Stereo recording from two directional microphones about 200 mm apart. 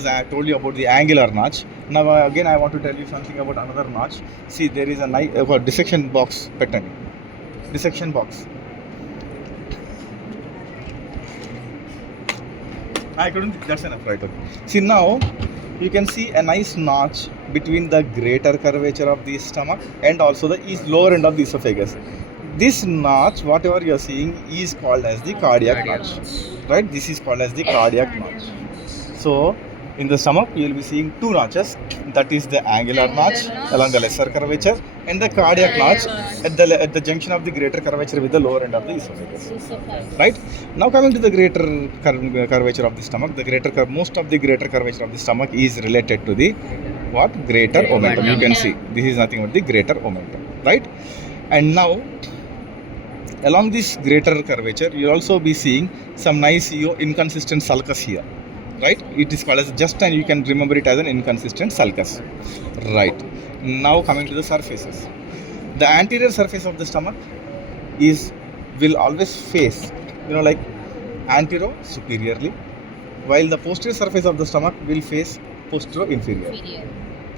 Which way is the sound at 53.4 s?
55° right (ahead or behind).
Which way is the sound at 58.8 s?
50° right (ahead or behind).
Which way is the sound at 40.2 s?
50° right (ahead or behind).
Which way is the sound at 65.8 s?
55° right (ahead or behind).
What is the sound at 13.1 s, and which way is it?
Speech, 55° right (ahead or behind).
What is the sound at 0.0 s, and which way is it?
Speech, 55° right (ahead or behind).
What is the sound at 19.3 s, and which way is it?
A man's voice, 55° right (ahead or behind).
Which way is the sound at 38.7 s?
40° right (ahead or behind).